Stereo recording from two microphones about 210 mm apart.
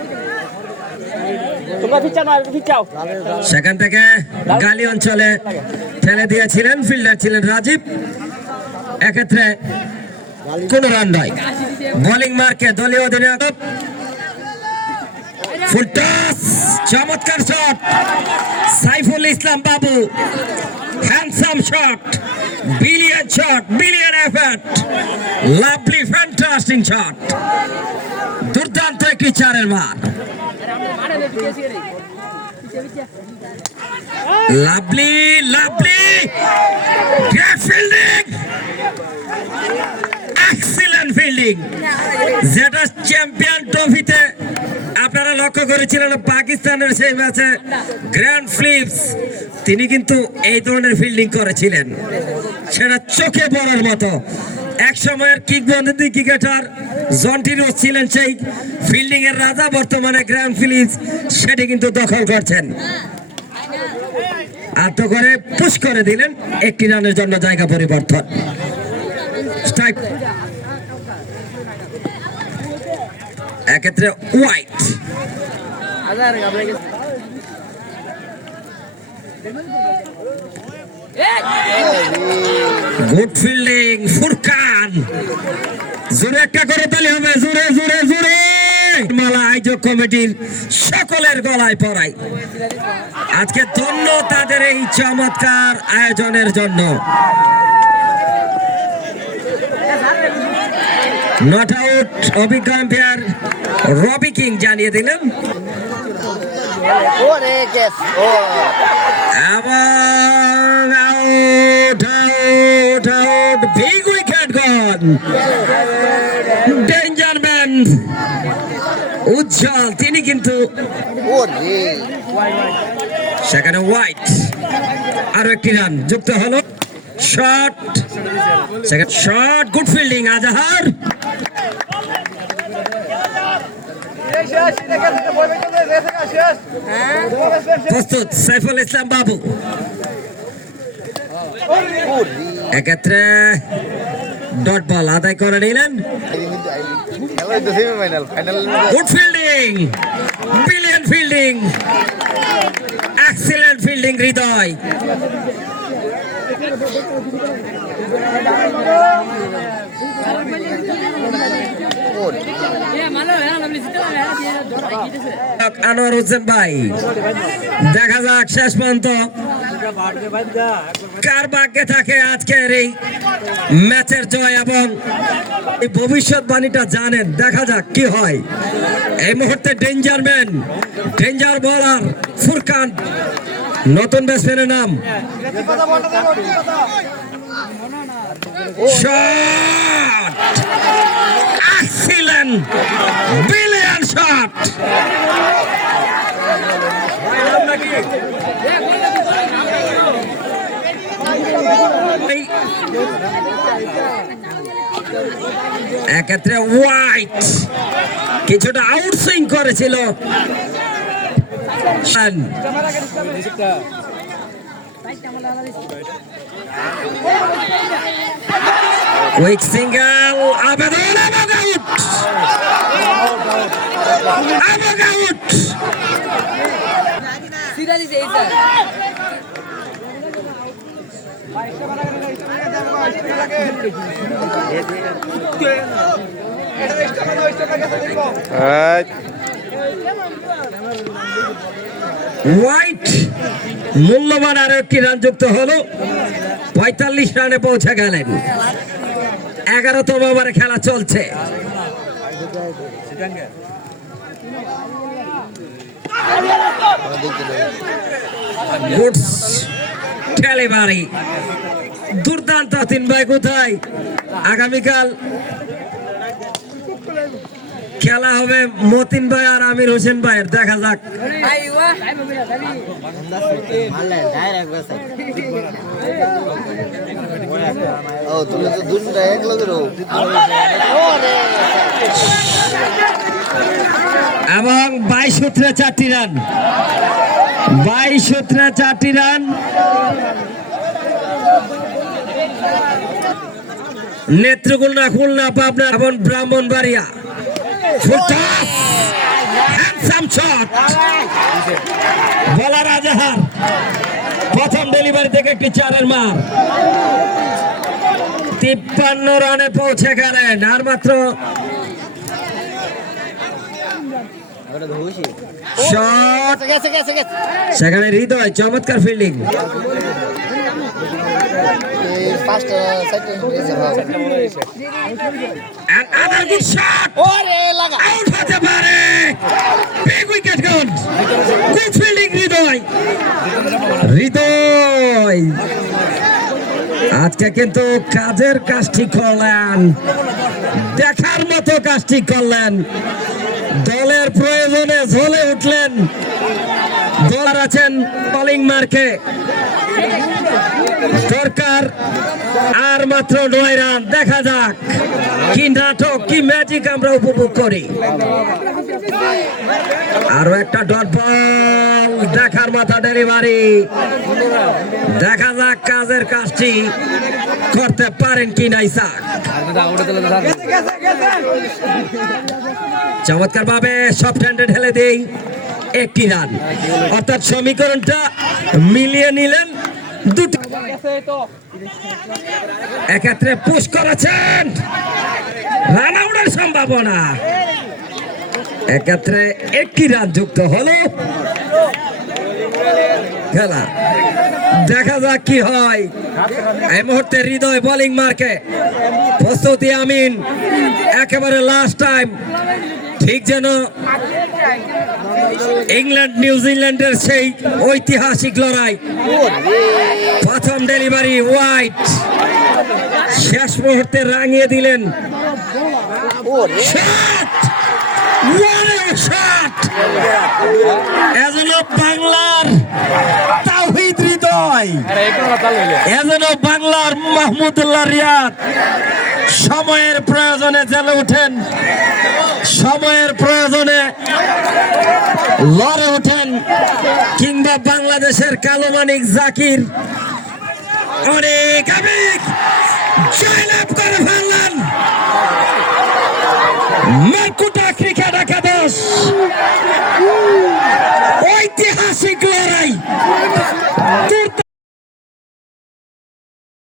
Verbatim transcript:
সেখান থেকে গালি অঞ্চলে ঠেলে দিয়েছিলেন, ফিল্ডার ছিলেন রাজীব। এক্ষেত্রে কোন রান নয়। বোলিং মার্কে দলীয় অধিনায়ক ফুলটস, চমৎকার শট সাইফুল ইসলাম বাবু, handsome shot, billion shot, billion effort, lovely fantastic shot, দুর্দান্ত একটি চারের মার। Lovely lovely great fielding, excellent fielding, যেটা চ্যাম্পিয়ন ট্রফিতে আপনারা লক্ষ্য করেছিলেন পাকিস্তানের সেই ম্যাচে গ্র্যান্ড ফিলিপস, তিনি কিন্তু এই ধরনের ফিল্ডিং করেছিলেন, সেটা চোখে পড়ার মতো। এক সময়ের কিংবদন্তি ক্রিকেটার জন্টি রোজ ছিলেন সেই ফিল্ডিং এর রাজা, বর্তমানে গ্র্যান্ড ফিলিপস সেটি কিন্তু দখল করছেন। আত্ম করে পুশ করে দিলেন, একটি রানের জন্য জায়গা পরিবর্তন। স্ট্রাইক, এক্ষেত্রে ওয়াইড। গুড ফিল্ডিং ফুরকান, জোরে একটা করে তালি হবে, জোরে জোরে জোরে। মালা আয়োজক কমিটির সকলের গলায় পড়াই, আজকে ধন্য তাদের এই চমৎকার আয়োজনের জন্য। নট আউট অভিজ্ঞ আম্পায়ার রবি কিং জানিয়ে দিলেন, এবং out out out, big wicket গন। ডেঞ্জার ম্যান উজ্জ্বল, তিনি কিন্তু সেখানে হোয়াইট। আরো একটি রান যুক্ত হলো। Shot, second shot, good fielding Azhar. প্রস্তুত সাইফুল ইসলাম বাবু, এক্ষেত্রে ডট বল আদায় করে নিলেন। Good fielding, brilliant fielding, excellent fielding হৃদয়। আনোয়ার হোসেন ভাই, দেখা যাক শেষ পর্যন্ত কার ভাগ্যে থাকে আজকের এই ম্যাচের জয়, এবং এই ভবিষ্যৎবাণীটা জানেন। দেখা যাক কি হয়। এই মুহূর্তে danger man, danger bowler Furqan, নতুন ব্যাটসম্যানের নাম। Shot, excellent, brilliant shot. এক্ষেত্রে হোয়াইট কিছুটা আউটসুইং করেছিল। কুইক সিঙ্গেল, আবেদন, আউট, আউট। হোয়াইট মূল্যবান আরো একটি রান যুক্ত হলো, পঁয়তাল্লিশ রানে পৌঁছে গেলেন। এগারোতম ওভারে খেলা চলছে। ডেলিভারি দুর্দান্ত। তিন ভাই কোথায়? আগামীকাল খেলা হবে মতিন ভাই আর আমির হোসেন ভাইয়ের, দেখা যাক। এবং বাইশ সূত্রে চারটি রান, বাইশ সূত্রে চারটি রান। নেত্রকোনা, খুলনা, পাবনা এবং ব্রাহ্মণবাড়িয়া। বলার আজহার প্রথম ডেলিভারি থেকে একটি চারের মার। তিপ্পান্ন রানে পৌঁছে গেলেন। আর মাত্র সেখানে হৃদয় চমৎকার ফিল্ডিং। হৃদয় আজকে কিন্তু কাজের কাজটি করলেন, দেখার মতো কাজটি করলেন। দলের প্রয়োজনে ঝলে উঠলেন। দল আছেন বোলিং মার্কে, দরকার আর মাত্র নয় রান। দেখা যাক কি নাটক, কি ম্যাজিক আমরা উপভোগ করি। আরো একটা ডট বল, দেখার মাথা ডেলিভারি। দেখা যাক কাজের কাজটি করতে পারেন কি না ইসাক। চমৎকার ভাবে সফট হ্যান্ডে ঢেলে দেই একটি রান। অর্থাৎ সমীকরণটা মিলিয়ে নিলেন দুটো। এক্ষেত্রে পুশ করেছেন, রান আউটের সম্ভাবনা। এক্ষেত্রে একটি রান যুক্ত হলো। খেলা দেখা যাক কি হয়। এই মুহূর্তে হৃদয় বোলিং মার্কে প্রস্তুতি। আমিন একেবারে লাস্ট টাইম, ঠিক যেন ইংল্যান্ড নিউজিল্যান্ডের সেই ঐতিহাসিক লড়াই। প্রথম ডেলিভারি হোয়াইট, শেষ মুহূর্তে রাঙিয়ে দিলেন। এজন্য বাংলার তাওহীদ হৃদয়, এজন্য বাংলার মাহমুদুল্লাহ রিয়াদ সময়ের প্রয়োজনে জেলে উঠেন, সময়ের প্রয়োজনে লড়ে ওঠেন। কিংবা বাংলাদেশের কালো মানিক জাকির অনেক আবেগ জয়লাভ করে ফেললেন। মাকুটা ক্রিকেট একাদশ ঐতিহাসিক লড়াই।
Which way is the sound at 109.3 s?
60° right (ahead or behind).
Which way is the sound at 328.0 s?
55° right (ahead or behind).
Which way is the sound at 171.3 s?
50° right (ahead or behind).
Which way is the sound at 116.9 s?
50° right (ahead or behind).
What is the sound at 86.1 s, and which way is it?
A man's voice, 55° right (ahead or behind).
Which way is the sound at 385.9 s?
45° right (ahead or behind).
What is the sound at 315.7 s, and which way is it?
A man's voice, 55° right (ahead or behind).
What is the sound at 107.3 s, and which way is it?
Speech, 15° right (ahead or behind).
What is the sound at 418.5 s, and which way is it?
Speech, 55° right (ahead or behind).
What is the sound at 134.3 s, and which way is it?
Speech, 40° right (ahead or behind).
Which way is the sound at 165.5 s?
50° right (ahead or behind).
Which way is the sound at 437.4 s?
40° right (ahead or behind).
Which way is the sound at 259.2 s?
25° right (ahead or behind).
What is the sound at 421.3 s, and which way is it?
A man's voice, 40° right (ahead or behind).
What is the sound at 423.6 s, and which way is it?
Music, 20° right (ahead or behind).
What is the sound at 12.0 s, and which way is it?
A man's voice, 55° right (ahead or behind).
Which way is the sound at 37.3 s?
55° right (ahead or behind).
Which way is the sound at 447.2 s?
50° right (ahead or behind).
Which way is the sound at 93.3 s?
55° right (ahead or behind).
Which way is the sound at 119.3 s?
50° right (ahead or behind).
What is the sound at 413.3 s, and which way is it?
A man's voice, 50° right (ahead or behind).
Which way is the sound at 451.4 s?
55° right (ahead or behind).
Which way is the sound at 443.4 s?
55° right (ahead or behind).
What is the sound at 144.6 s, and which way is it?
Speech, 60° right (ahead or behind).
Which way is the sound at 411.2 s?
50° right (ahead or behind).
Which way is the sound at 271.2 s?
50° left (ahead or behind).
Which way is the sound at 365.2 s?
55° right (ahead or behind).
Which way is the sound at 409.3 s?
30° right (ahead or behind).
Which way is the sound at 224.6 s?
55° right (ahead or behind).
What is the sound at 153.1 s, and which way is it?
A man's voice, 50° right (ahead or behind).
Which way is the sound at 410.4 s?
45° right (ahead or behind).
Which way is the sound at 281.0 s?
25° right (ahead or behind).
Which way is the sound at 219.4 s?
50° right (ahead or behind).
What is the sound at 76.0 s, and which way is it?
Speech, 55° left (ahead or behind).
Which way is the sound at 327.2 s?
25° right (ahead or behind).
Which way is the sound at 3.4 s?
55° right (ahead or behind).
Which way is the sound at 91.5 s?
50° right (ahead or behind).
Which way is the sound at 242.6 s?
55° right (ahead or behind).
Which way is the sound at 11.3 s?
55° left (ahead or behind).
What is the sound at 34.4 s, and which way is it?
A man's voice, 55° right (ahead or behind).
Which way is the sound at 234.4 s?
20° left (ahead or behind).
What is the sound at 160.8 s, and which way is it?
A man's voice, 45° left (ahead or behind).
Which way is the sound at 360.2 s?
50° right (ahead or behind).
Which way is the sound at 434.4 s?
50° left (ahead or behind).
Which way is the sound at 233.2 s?
55° right (ahead or behind).